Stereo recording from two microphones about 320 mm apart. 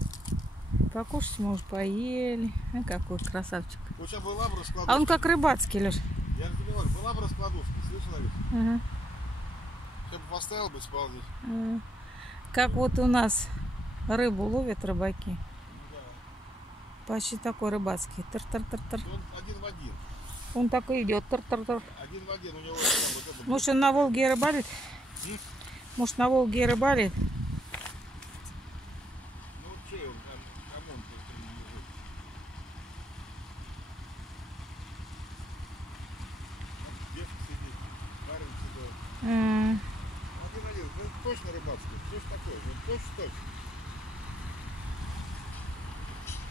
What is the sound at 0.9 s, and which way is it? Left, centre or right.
Speech, centre.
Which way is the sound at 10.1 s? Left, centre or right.
Centre.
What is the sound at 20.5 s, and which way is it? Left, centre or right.
Speech, centre.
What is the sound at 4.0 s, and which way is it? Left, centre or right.
Speech, centre.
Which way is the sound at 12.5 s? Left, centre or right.
Centre.